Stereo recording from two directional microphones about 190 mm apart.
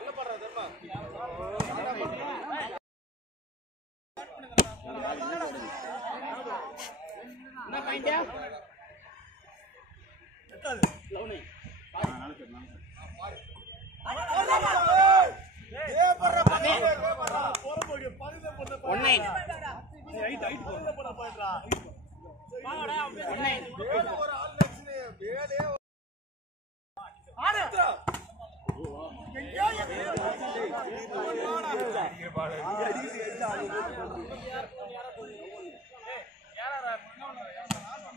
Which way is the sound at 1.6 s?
25° right (ahead or behind).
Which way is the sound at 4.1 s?
5° left (ahead or behind).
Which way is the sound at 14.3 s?
25° right (ahead or behind).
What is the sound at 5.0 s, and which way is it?
Chatter, 20° right (ahead or behind).